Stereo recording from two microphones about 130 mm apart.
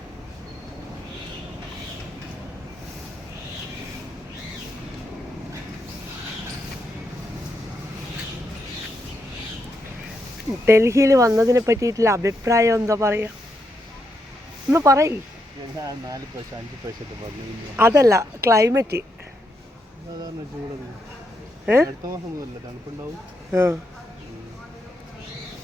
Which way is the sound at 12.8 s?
20° right (ahead or behind).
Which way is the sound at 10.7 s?
20° right (ahead or behind).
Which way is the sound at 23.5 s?
20° right (ahead or behind).